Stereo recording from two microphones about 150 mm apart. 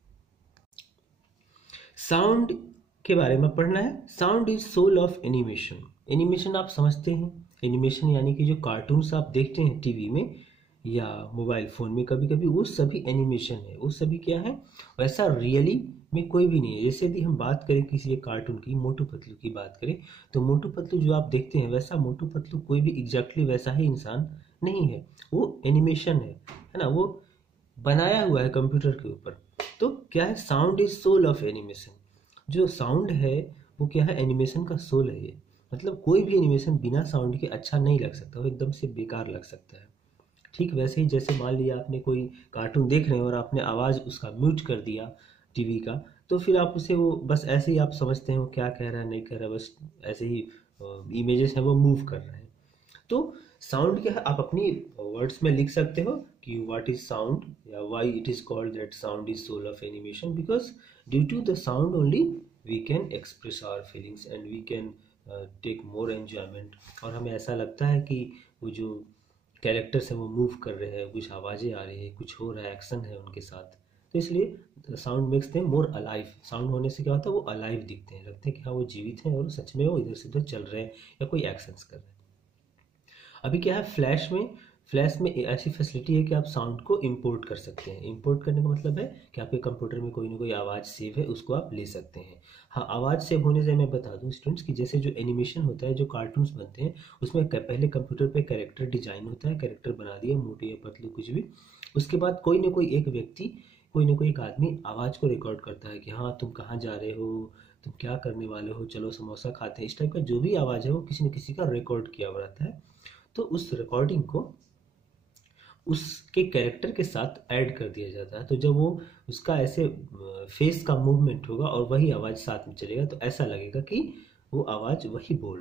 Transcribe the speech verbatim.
Sound के बारे में पढ़ना है। Sound is soul of animation. Animation आप समझते हैं, एनिमेशन यानी कि जो कार्टून्स आप देखते हैं टीवी में या मोबाइल फ़ोन में कभी कभी, वो सभी एनिमेशन है। वो सभी क्या है, वैसा रियली में कोई भी नहीं है। जैसे यदि हम बात करें किसी एक कार्टून की, मोटू पतलू की बात करें, तो मोटू पतलू जो आप देखते हैं वैसा मोटू पतलू कोई भी एग्जैक्टली वैसा ही इंसान नहीं है, वो एनिमेशन है, है ना, वो बनाया हुआ है कंप्यूटर के ऊपर। तो क्या है, sound is soul of animation. जो साउंड है वो क्या है, एनिमेशन का सोल है ये। मतलब कोई भी एनिमेशन बिना साउंड के अच्छा नहीं लग सकता, वो एकदम से बेकार लग सकता है। ठीक वैसे ही जैसे मान लिया आपने कोई कार्टून देख रहे हैं और आपने आवाज़ उसका म्यूट कर दिया टीवी का, तो फिर आप उसे वो बस ऐसे ही आप समझते हैं वो क्या कह रहा है नहीं कह रहा है, बस ऐसे ही इमेजेस हैं वो मूव कर रहे हैं। तो साउंड क्या है, आप अपनी वर्ड्स में लिख सकते हो कि व्हाट इज साउंड या why it is called that sound is soul of animation, because due to the sound only we can express our feelings and we can take more enjoyment. और हमें ऐसा लगता है कि वो जो कैरेक्टर्स हैं वो मूव कर रहे हैं, कुछ आवाज़ें आ रही है, कुछ हो रहा है, एक्शन है उनके साथ, तो इसलिए sound makes them more alive. Sound होने से क्या होता है, वो अलाइव दिखते हैं, लगते हैं कि हाँ वो जीवित हैं और सच में वो इधर से उधर चल रहे हैं या कोई एक्शंस कर रहे हैं। अभी क्या है, फ्लैश में फ्लैश में ऐसी फैसिलिटी है कि आप साउंड को इंपोर्ट कर सकते हैं। इंपोर्ट करने का मतलब है कि आपके कंप्यूटर में कोई ना कोई आवाज़ सेव है, उसको आप ले सकते हैं। हाँ, आवाज़ सेव होने से मैं बता दूं स्टूडेंट्स कि जैसे जो एनिमेशन होता है, जो कार्टून्स बनते हैं, उसमें पहले कंप्यूटर पे कैरेक्टर डिजाइन होता है, कैरेक्टर बना दिया मोटे या पतलू कुछ भी, उसके बाद कोई ना कोई एक व्यक्ति, कोई ना कोई एक आदमी आवाज़ को रिकॉर्ड करता है कि हाँ तुम कहाँ जा रहे हो, तुम क्या करने वाले हो, चलो समोसा खाते हैं, इस टाइप का जो भी आवाज़ है वो किसी न किसी का रिकॉर्ड किया हुआ रहता है। तो उस रिकॉर्डिंग को उसके कैरेक्टर के साथ ऐड कर दिया जाता है। तो जब वो उसका ऐसे फेस का मूवमेंट होगा और वही आवाज़ साथ में चलेगा, तो ऐसा लगेगा कि वो आवाज़ वही बोल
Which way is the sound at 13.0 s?
30° left (ahead or behind).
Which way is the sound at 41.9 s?
55° left (ahead or behind).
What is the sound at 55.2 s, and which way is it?
Speech, 45° left (ahead or behind).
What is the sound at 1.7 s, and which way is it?
Speech, 45° left (ahead or behind).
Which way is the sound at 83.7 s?
40° left (ahead or behind).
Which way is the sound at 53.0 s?
40° left (ahead or behind).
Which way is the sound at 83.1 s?
45° left (ahead or behind).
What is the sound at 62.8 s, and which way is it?
Speech, 25° left (ahead or behind).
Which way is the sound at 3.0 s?
55° left (ahead or behind).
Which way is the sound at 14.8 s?
30° left (ahead or behind).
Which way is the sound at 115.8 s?
40° left (ahead or behind).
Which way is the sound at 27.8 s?
25° left (ahead or behind).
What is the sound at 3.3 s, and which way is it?
Speech, 50° left (ahead or behind).